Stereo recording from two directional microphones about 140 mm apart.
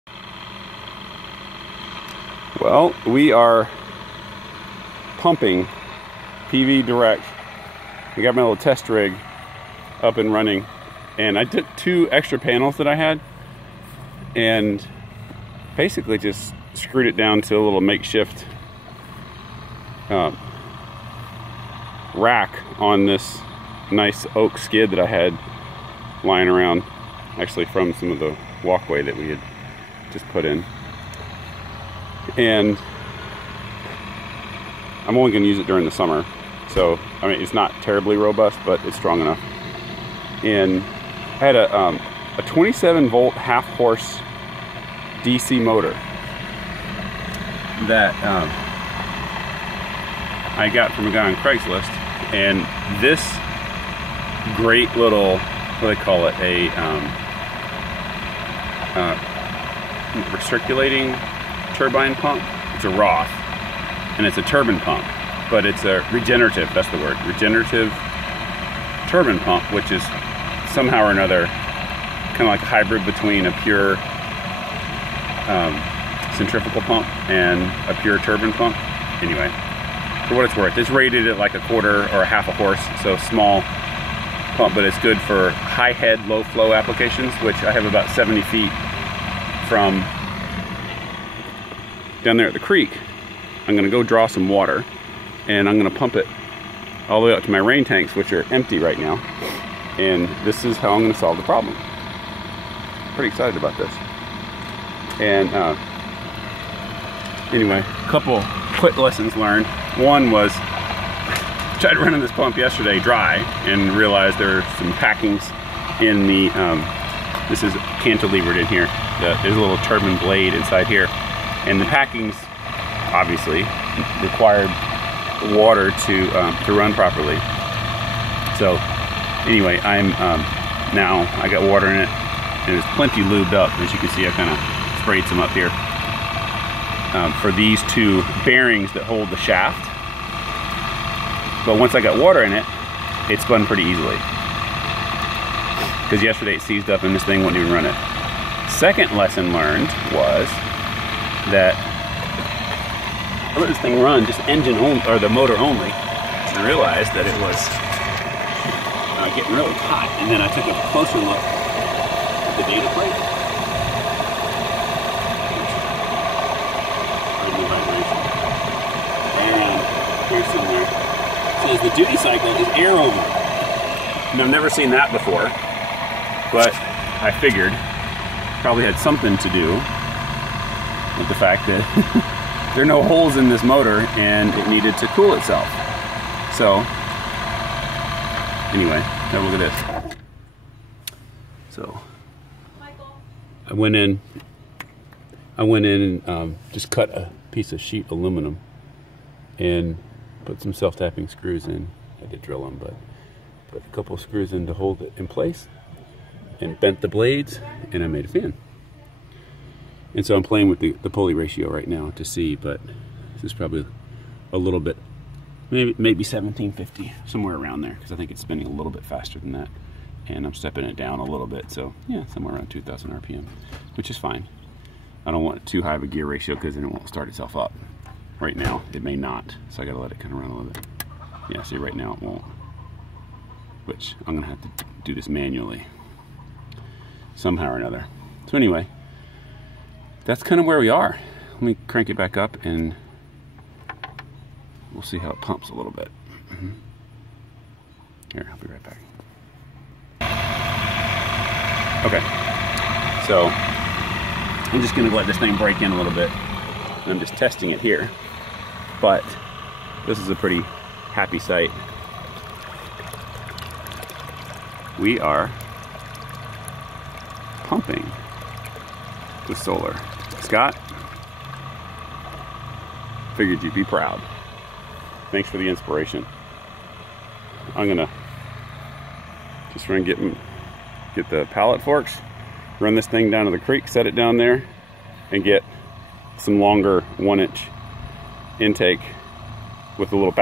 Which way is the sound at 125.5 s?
20° right (ahead or behind).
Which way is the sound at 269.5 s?
20° right (ahead or behind).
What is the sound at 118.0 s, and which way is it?
Speech, 10° right (ahead or behind).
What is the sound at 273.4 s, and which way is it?
Speech, 20° right (ahead or behind).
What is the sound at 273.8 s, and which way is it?
Speech, 30° right (ahead or behind).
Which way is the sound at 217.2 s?
45° right (ahead or behind).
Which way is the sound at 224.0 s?
45° right (ahead or behind).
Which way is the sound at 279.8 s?
15° right (ahead or behind).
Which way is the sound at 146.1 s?
10° right (ahead or behind).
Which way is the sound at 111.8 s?
10° right (ahead or behind).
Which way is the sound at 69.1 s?
10° right (ahead or behind).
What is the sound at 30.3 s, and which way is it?
Speech, 20° right (ahead or behind).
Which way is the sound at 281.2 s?
15° right (ahead or behind).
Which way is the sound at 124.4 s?
35° right (ahead or behind).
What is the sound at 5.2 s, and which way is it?
Speech, 25° right (ahead or behind).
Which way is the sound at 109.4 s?
15° right (ahead or behind).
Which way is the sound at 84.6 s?
20° right (ahead or behind).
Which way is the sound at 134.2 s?
Centre (ahead or behind).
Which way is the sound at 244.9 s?
30° right (ahead or behind).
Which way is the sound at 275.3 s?
15° right (ahead or behind).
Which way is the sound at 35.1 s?
10° right (ahead or behind).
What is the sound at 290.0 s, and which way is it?
Speech, 20° right (ahead or behind).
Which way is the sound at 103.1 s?
10° right (ahead or behind).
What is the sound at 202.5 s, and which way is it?
Speech, 25° right (ahead or behind).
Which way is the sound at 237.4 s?
40° right (ahead or behind).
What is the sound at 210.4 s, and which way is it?
Speech, 30° right (ahead or behind).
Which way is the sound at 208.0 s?
20° right (ahead or behind).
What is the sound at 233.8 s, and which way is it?
Speech, 35° right (ahead or behind).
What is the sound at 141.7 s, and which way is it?
Speech, 15° right (ahead or behind).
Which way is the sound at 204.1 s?
20° right (ahead or behind).